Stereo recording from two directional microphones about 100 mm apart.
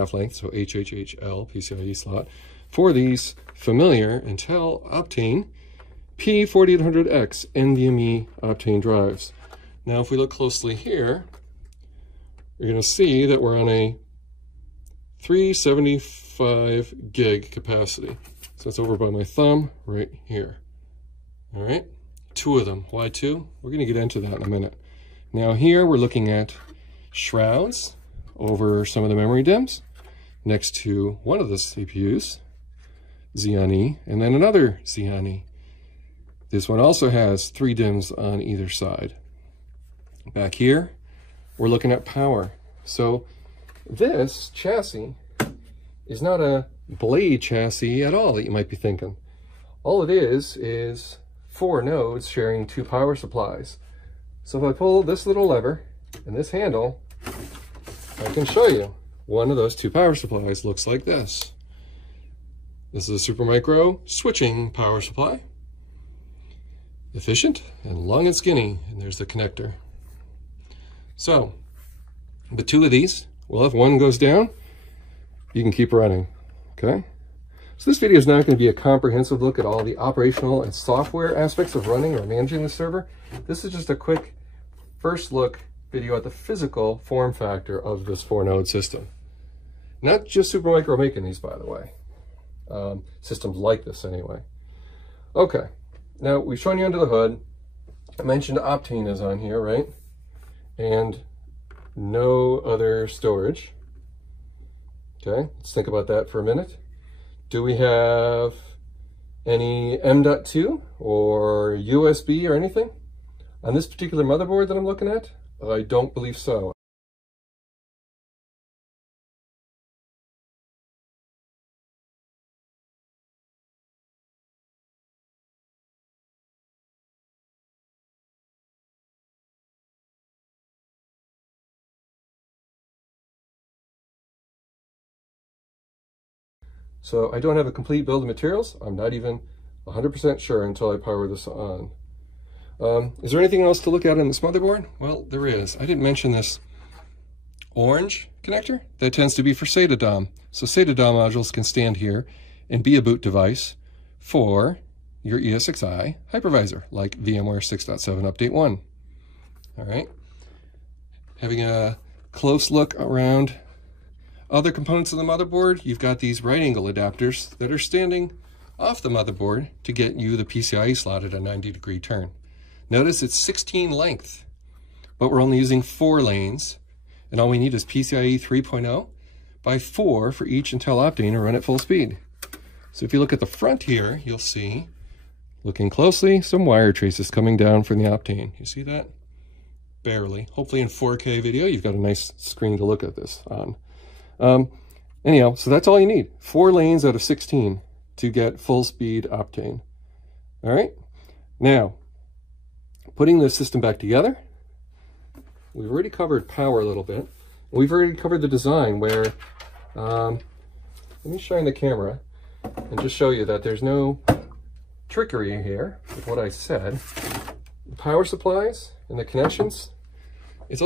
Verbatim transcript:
half length, so H H H L P C I E slot, for these familiar Intel Optane P forty-eight hundred X NVMe Optane drives. Now, if we look closely here, you're going to see that we're on a three seventy-five gig capacity. So it's over by my thumb right here. All right, two of them. Why two? We're going to get into that in a minute. Now here we're looking at shrouds over some of the memory D I Ms next to one of the C P Us, Xeon E, and then another Xeon E. This one also has three D I Ms on either side. Back here, we're looking at power. So this chassis is not a blade chassis at all that you might be thinking. All it is is four nodes sharing two power supplies. So if I pull this little lever and this handle, I can show you one of those two power supplies looks like this. This is a Supermicro switching power supply. Efficient and long and skinny, and there's the connector. So, but two of these, well, if one goes down, you can keep running, okay? So this video is not going to be a comprehensive look at all the operational and software aspects of running or managing the server. This is just a quick first look video at the physical form factor of this four node system. Not just Supermicro making these, by the way. Um, systems like this anyway. Okay, now we've shown you under the hood. I mentioned Optane is on here, right? And no other storage. Okay, let's think about that for a minute. Do we have any M dot two or U S B or anything? On this particular motherboard that I'm looking at, I don't believe so. So I don't have a complete build of materials. I'm not even one hundred percent sure until I power this on. Um, is there anything else to look at on this motherboard? Well, there is. I didn't mention this orange connector. That tends to be for SATA D O M. So SATA D O M modules can stand here and be a boot device for your E S X i hypervisor, like VMware six point seven Update one. All right. Having a close look around other components of the motherboard, you've got these right angle adapters that are standing off the motherboard to get you the P C I E slot at a ninety degree turn. Notice it's sixteen length, but we're only using four lanes, and all we need is P C I E three point oh by four for each Intel Optane to run at full speed. So if you look at the front here, you'll see, looking closely, some wire traces coming down from the Optane. You see that? Barely. Hopefully in four K video, you've got a nice screen to look at this on. Um, anyhow, so that's all you need. Four lanes out of sixteen to get full speed Optane. All right. Now, putting this system back together, we've already covered power a little bit. We've already covered the design where, um, let me shine the camera and just show you that there's no trickery here with what I said. The power supplies and the connections,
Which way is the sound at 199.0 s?
90° left.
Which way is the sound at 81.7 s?
5° right (ahead or behind).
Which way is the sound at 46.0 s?
55° left (ahead or behind).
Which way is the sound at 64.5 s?
60° left (ahead or behind).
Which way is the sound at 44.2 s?
70° left (ahead or behind).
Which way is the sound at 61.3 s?
90° left.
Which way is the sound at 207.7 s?
50° left (ahead or behind).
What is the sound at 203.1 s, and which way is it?
Speech, 90° left.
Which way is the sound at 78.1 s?
90° left.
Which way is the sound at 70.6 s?
60° left (ahead or behind).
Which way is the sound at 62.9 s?
90° left.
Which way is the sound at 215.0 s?
30° left (ahead or behind).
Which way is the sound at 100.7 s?
60° left (ahead or behind).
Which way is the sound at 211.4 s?
90° left.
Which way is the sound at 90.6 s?
90° left.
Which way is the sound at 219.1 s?
45° left (ahead or behind).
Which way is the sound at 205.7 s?
65° left (ahead or behind).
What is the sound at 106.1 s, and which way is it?
Speech, 50° left (ahead or behind).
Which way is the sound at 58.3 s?
50° left (ahead or behind).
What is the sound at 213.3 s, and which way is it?
Speech, 55° left (ahead or behind).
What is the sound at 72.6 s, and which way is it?
Speech, 85° left.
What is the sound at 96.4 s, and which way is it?
Speech, 40° left (ahead or behind).